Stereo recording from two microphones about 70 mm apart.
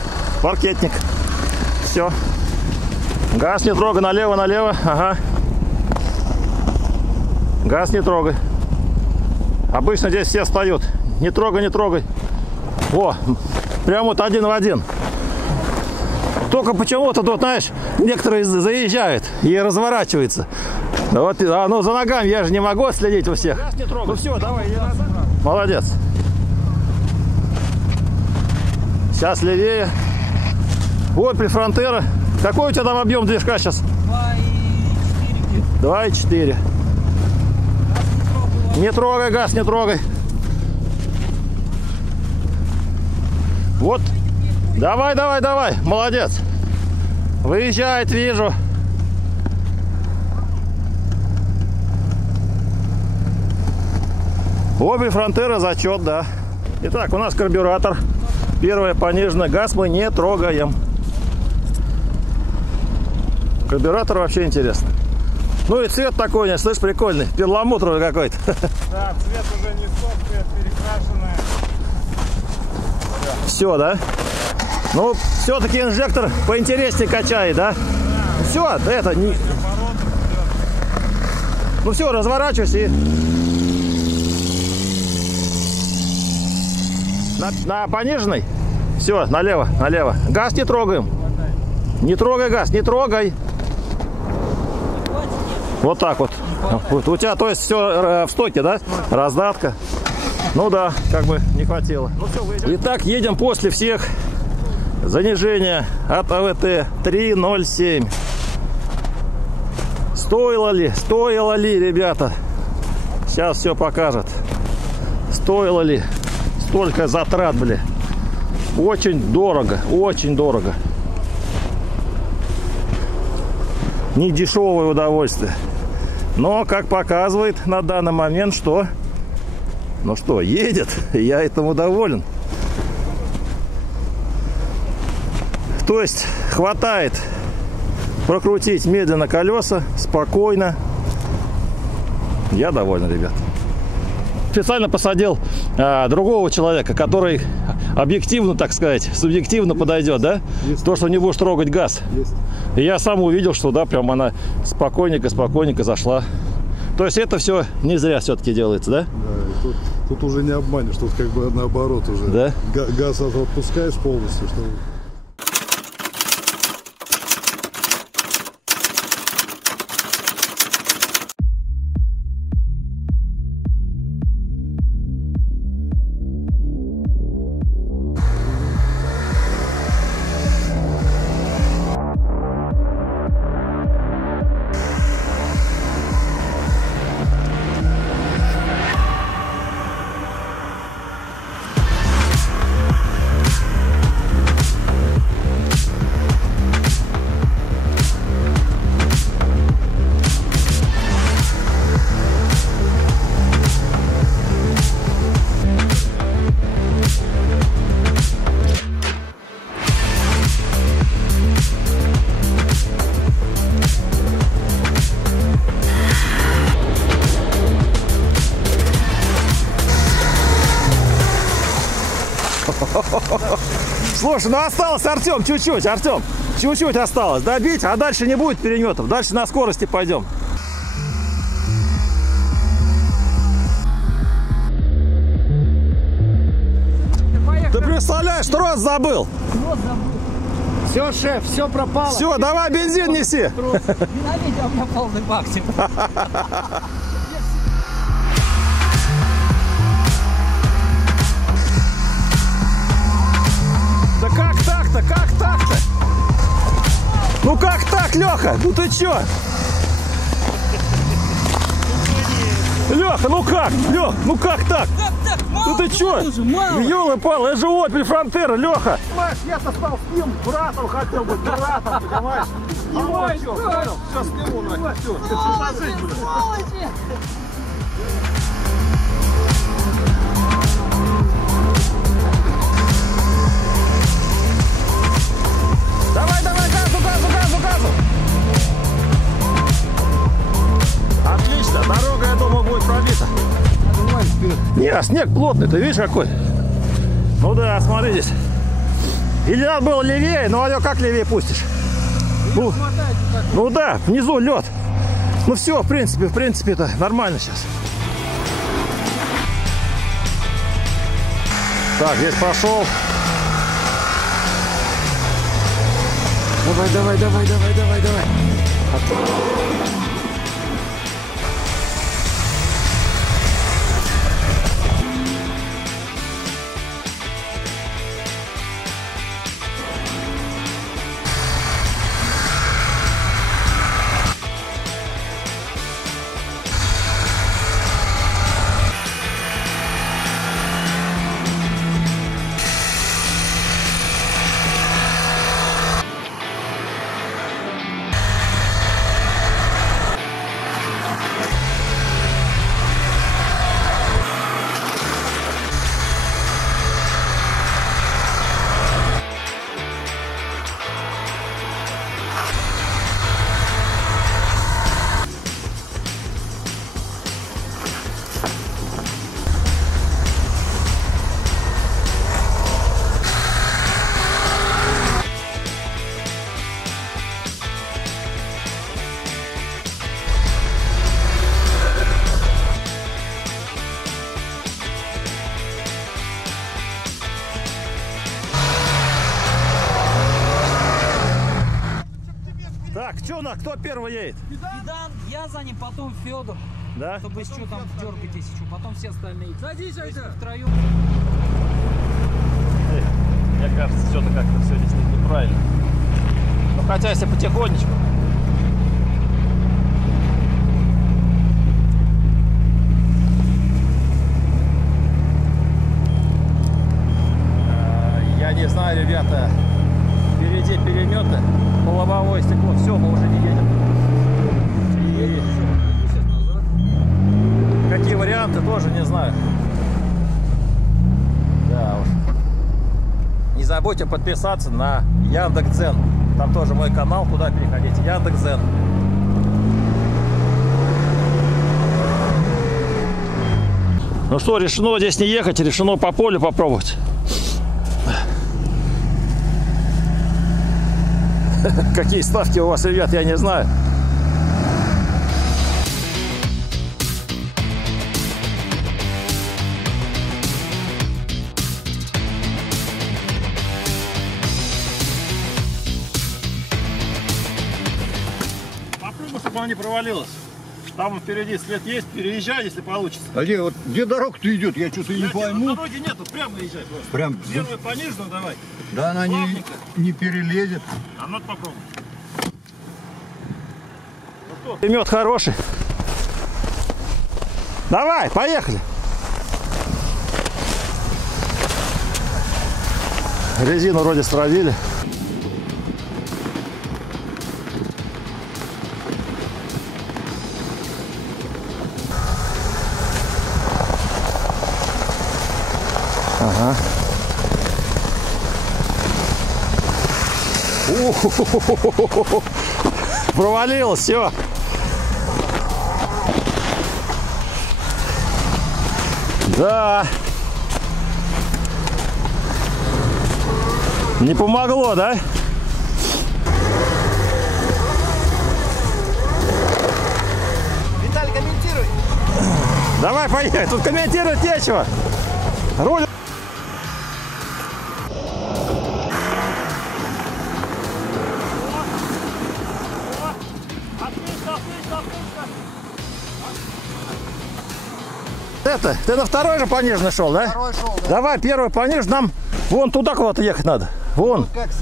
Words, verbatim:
Паркетник. Все. Газ не трогай, налево, налево. Ага. Газ не трогай. Обычно здесь все встают. Не трогай, не трогай. О, прям вот один в один. Только почему-то тут, знаешь, некоторые заезжают и разворачиваются. Вот, а ну за ногами я же не могу следить у всех. Газ не трогай. Ну все, давай, иди назад. Молодец. Сейчас левее. Вот префронтера. Какой у тебя там объем движка сейчас? два и четыре. Не трогай, газ не трогай. Вот. Давай, давай, давай. Молодец. Выезжает, вижу. Обе фронтера зачет, да. Итак, у нас карбюратор. Первое пониженное. Газ мы не трогаем. Карбюратор вообще интересно. Ну и цвет такой, не слышь, прикольный. Перламутровый какой-то. Да, цвет уже не софтый, а перекрашенный. Все, да? Ну, все-таки инжектор поинтереснее качает, да? Да. Все, это не... Ну все, разворачивайся и... На, на пониженной? Все, налево, налево. Газ не трогаем. Не трогай газ, не трогай. Вот так вот. Вот. У тебя, то есть, все в стоке, да? Раздатка. Ну да, как бы не хватило. Ну, все, итак, едем после всех. Занижение от АВТ три ноль семь. Стоило ли? Стоило ли, ребята? Сейчас все покажет. Стоило ли? Столько затрат, бля. Очень дорого, очень дорого. Не дешевое удовольствие. Но, как показывает на данный момент, что... Ну что, едет. Я этому доволен. То есть, хватает прокрутить медленно колеса, спокойно. Я доволен, ребят. Специально посадил а, другого человека, который объективно, так сказать, субъективно подойдет, да? Есть. То, что не будешь трогать газ. Есть. И я сам увидел, что, да, прям она спокойненько-спокойненько зашла. То есть это все не зря все-таки делается, да? Да, тут, тут уже не обманешь, тут как бы наоборот уже. Да? Газ отпускаешь полностью, чтобы... Слушай, ну осталось, Артем, чуть-чуть, Артем, чуть-чуть осталось. Добить, а дальше не будет переметов. Дальше на скорости пойдем. Ты представляешь, трос забыл. Трос забыл. Все, шеф, все пропало. Все, давай бензин неси. Ненавидел, у меня полный максимум. Да как так-то? Как так-то? Ну как так, Леха? Ну ты чё? Леха, ну как? Лех, ну как так? Как так? Ну ты чё? Ёлы-палы, это же Opel Frontera, Леха. Я-то стал с ним братом, хотел быть братом, понимаешь? Не мой, понял? Сейчас к нему, все, ты Давай, давай, газу, газу, газу, газу! Отлично, дорога, я думаю, будет пробита. Не, а снег плотный, ты видишь какой? Ну да, смотри здесь. Или надо было левее, ну алё, как левее пустишь? Ну, ну да, внизу лед. Ну все, в принципе, в принципе, это нормально сейчас. Так, здесь пошел. Давай, давай, давай, давай, давай, давай. Так, что, на, кто первый едет? Федан, я за ним, потом Федор. Да? Чтобы что там дергаетесь, что, потом все остальные. Садись, Айда! Втроем. Мне кажется, что-то как-то все здесь неправильно. Ну хотя если потихонечку. Я не знаю, ребята, впереди переметы, лобовое стекло, все, мы уже не едем. И какие варианты, тоже не знаю. Да уж. Не забудьте подписаться на Яндекс.Дзен. Там тоже мой канал, туда переходите. Яндекс.Дзен. Ну что, решено здесь не ехать, решено по полю попробовать. Какие ставки у вас, ребят, я не знаю. Попробуй, чтобы она не провалилась. Там впереди след есть, переезжай, если получится. А где, вот, где дорога-то идет, я что-то не пойму. Дороги нету, прямо езжай просто. Прям. Первый пониженно давай. Да она не, не перелезет. А надо попробовать. Ну, мед хороший. Давай, поехали. Резину вроде стравили. Ага. Провалилось, все. Да. Не помогло, да? Виталий, комментируй. Давай, поехали. Тут комментировать нечего. Руль. Это, ты на второй же пониженно шел, да? Второй шел, да. Давай, первый пониженно, нам вон туда куда-то ехать надо. Вон.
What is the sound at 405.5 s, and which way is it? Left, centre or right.
Vehicle, left.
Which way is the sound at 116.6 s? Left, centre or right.
Centre.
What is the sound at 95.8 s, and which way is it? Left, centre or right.
Speech, right.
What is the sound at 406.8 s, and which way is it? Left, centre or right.
Speech, centre.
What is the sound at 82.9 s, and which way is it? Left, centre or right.
Vehicle, left.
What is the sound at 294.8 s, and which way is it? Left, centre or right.
Speech, right.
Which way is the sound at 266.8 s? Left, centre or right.
Right.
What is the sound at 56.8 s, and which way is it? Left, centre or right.
Speech, right.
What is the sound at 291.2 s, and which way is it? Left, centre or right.
Music, right.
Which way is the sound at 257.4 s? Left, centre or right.
Right.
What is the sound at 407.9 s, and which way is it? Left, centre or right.
Vehicle, left.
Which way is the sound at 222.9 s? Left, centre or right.
Right.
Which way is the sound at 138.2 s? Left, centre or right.
Right.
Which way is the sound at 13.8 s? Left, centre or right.
Right.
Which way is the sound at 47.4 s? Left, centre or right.
Right.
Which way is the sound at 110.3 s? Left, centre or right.
Right.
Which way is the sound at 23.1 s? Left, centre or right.
Centre.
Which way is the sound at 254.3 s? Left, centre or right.
Right.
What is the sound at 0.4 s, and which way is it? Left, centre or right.
Speech, right.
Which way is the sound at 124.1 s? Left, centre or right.
Right.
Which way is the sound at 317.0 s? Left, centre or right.
Right.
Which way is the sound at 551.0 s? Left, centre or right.
Right.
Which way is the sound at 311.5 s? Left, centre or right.
Left.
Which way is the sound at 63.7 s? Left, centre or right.
Right.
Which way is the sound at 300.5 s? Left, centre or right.
Right.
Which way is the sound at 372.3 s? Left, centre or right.
Left.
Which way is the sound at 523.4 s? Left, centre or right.
Left.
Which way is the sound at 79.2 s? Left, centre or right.
Left.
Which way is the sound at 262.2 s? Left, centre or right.
Left.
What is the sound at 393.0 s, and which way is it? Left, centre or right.
Speech, right.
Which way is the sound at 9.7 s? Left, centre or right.
Centre.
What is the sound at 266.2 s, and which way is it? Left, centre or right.
Speech, left.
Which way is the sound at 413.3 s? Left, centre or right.
Left.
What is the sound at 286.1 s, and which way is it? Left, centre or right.
Music, right.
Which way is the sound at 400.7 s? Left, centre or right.
Left.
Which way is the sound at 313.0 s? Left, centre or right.
Left.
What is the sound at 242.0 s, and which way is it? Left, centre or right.
Speech, right.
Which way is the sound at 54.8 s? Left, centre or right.
Right.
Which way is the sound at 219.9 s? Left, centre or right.
Left.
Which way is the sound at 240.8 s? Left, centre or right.
Right.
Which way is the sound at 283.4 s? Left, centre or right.
Left.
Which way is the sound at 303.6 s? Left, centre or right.
Right.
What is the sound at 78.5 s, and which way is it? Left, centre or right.
Speech, right.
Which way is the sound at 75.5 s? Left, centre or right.
Right.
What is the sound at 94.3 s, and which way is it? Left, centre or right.
Vehicle, centre.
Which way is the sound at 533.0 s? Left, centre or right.
Right.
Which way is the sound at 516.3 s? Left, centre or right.
Centre.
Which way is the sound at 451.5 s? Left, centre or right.
Right.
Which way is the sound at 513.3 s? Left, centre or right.
Right.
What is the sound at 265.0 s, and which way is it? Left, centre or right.
Music, left.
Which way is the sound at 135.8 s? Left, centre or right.
Right.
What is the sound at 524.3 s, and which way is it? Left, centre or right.
Speech, right.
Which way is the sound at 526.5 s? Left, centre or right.
Left.